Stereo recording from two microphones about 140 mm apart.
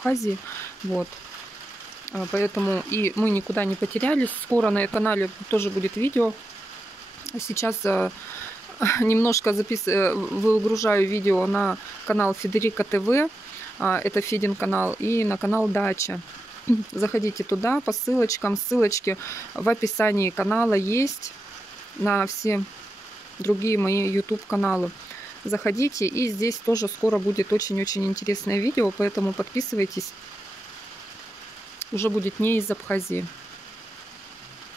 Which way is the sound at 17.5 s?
20° left (ahead or behind).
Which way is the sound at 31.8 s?
20° left (ahead or behind).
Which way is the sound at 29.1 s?
Centre (ahead or behind).